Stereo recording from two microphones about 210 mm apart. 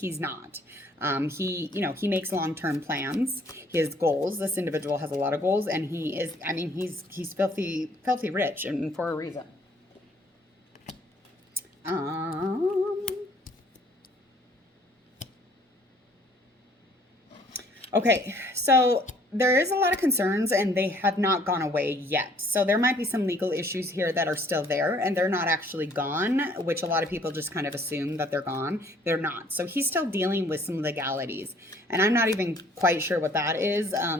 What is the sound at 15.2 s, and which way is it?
Scissors, 30° left (ahead or behind).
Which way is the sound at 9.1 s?
20° left (ahead or behind).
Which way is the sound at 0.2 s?
15° right (ahead or behind).